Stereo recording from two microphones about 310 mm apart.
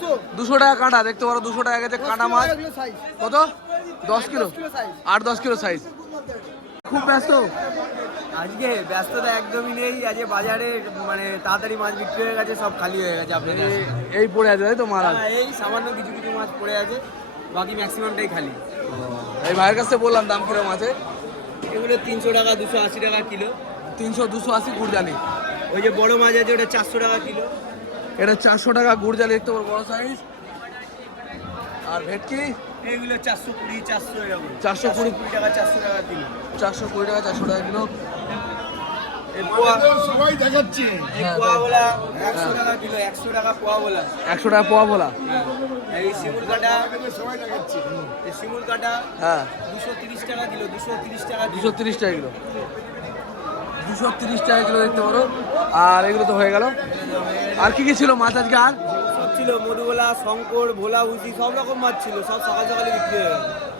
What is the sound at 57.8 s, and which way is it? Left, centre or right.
Speech, centre.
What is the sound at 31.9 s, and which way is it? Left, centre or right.
Speech, centre.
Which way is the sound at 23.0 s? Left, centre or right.
Right.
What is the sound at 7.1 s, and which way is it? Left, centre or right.
Speech, centre.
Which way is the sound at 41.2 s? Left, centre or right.
Centre.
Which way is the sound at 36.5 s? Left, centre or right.
Centre.